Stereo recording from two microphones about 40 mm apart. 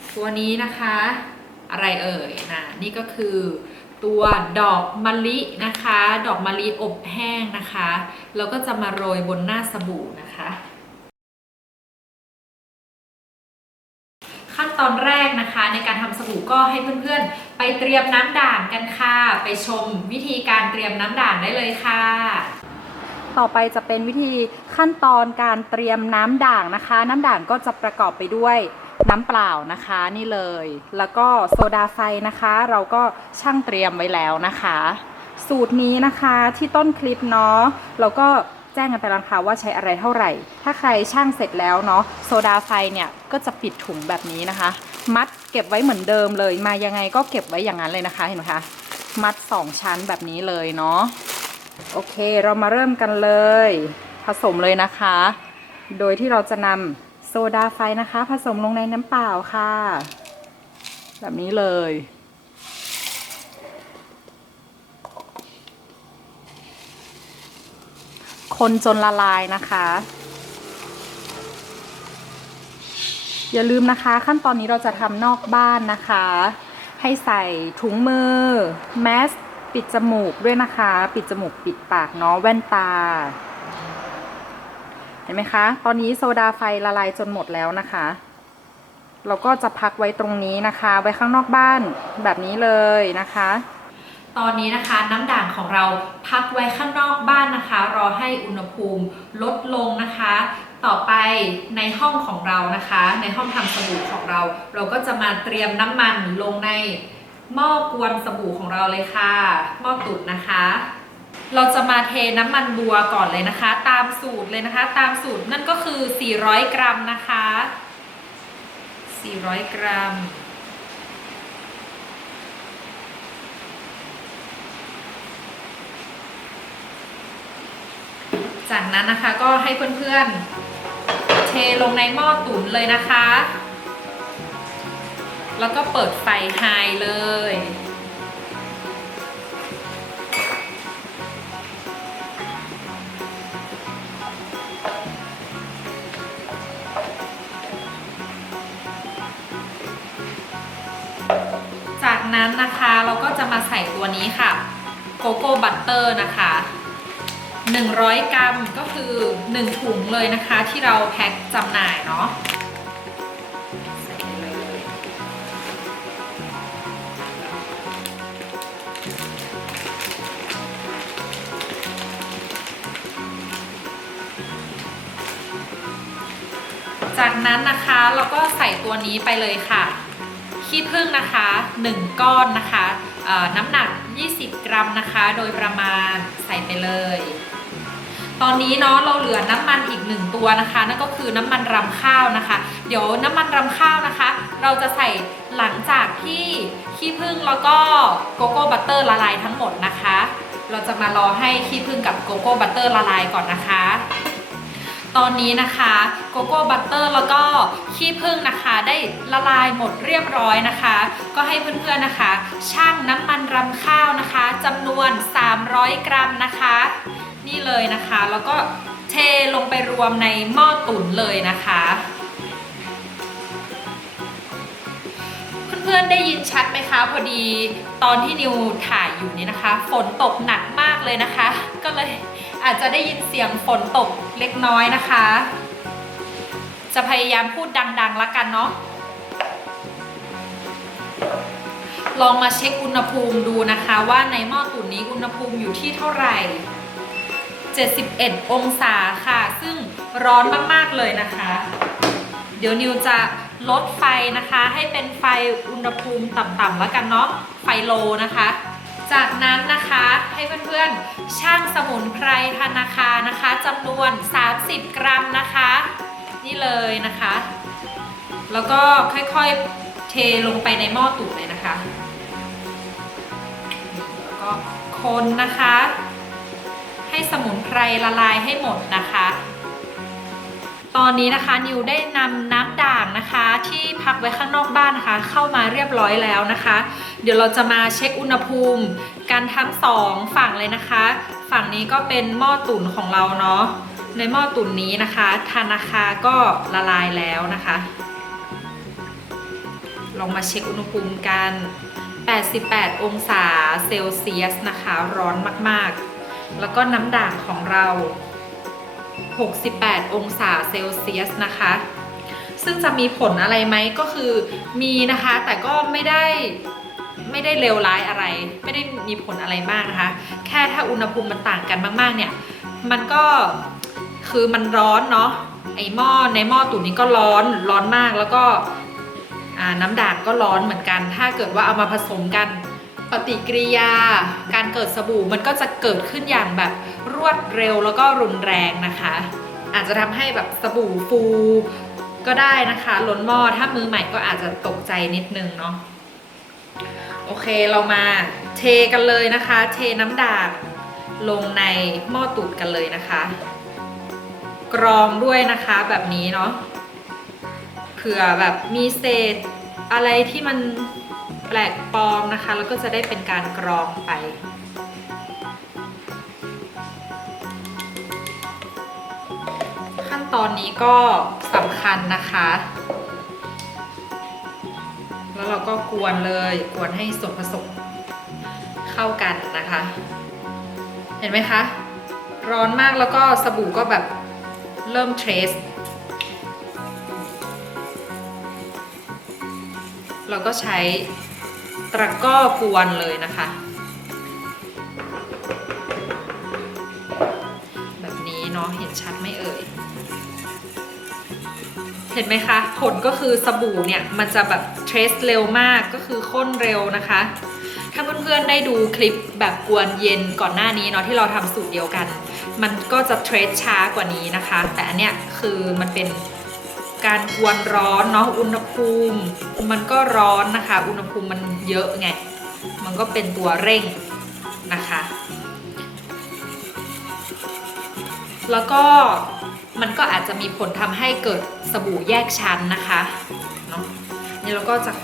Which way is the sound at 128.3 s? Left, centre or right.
Centre.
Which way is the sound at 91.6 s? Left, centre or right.
Left.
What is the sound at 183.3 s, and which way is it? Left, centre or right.
A woman's voice, centre.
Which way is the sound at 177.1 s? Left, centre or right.
Centre.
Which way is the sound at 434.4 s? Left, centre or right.
Centre.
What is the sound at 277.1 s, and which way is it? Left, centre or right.
A woman's voice, centre.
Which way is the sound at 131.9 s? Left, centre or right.
Centre.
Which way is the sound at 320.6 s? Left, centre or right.
Centre.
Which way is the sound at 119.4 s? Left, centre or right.
Centre.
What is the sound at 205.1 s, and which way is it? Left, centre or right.
A woman's voice, centre.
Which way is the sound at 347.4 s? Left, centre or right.
Centre.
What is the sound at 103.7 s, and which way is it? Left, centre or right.
Speech, left.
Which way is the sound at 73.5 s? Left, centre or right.
Left.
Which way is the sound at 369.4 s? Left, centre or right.
Centre.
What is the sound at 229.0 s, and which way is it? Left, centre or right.
A woman's voice, centre.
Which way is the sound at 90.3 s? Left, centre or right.
Left.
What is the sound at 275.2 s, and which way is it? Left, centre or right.
A woman's voice, centre.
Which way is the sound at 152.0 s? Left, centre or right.
Centre.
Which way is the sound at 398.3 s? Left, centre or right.
Centre.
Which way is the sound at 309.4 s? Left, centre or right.
Centre.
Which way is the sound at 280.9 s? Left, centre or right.
Centre.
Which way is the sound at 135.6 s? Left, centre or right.
Centre.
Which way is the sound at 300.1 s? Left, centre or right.
Centre.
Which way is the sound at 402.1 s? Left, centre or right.
Centre.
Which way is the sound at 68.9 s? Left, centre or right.
Left.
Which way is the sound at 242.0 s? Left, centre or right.
Centre.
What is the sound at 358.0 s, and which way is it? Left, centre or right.
A woman's voice, centre.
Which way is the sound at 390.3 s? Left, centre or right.
Centre.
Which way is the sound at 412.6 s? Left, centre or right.
Centre.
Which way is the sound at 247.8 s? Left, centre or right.
Centre.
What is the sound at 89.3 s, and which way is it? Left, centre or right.
Speech, left.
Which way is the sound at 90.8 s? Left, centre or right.
Left.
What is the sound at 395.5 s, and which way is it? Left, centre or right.
Music, centre.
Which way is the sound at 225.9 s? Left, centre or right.
Centre.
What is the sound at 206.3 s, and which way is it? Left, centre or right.
A woman's voice, centre.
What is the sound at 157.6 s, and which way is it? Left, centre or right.
Speech, centre.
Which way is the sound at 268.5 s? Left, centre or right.
Centre.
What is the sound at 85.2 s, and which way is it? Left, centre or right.
A woman's voice, left.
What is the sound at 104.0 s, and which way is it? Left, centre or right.
Speech, centre.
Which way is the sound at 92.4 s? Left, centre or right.
Left.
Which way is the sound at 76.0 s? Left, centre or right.
Left.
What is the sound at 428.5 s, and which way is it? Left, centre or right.
A woman's voice, centre.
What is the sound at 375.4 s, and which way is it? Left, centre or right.
Speech, centre.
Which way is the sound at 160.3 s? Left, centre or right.
Centre.